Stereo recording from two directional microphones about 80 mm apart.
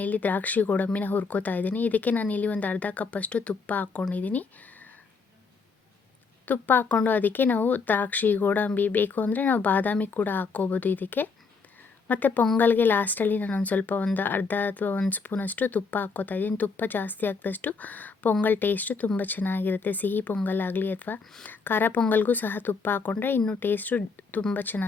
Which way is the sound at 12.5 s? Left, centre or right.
Left.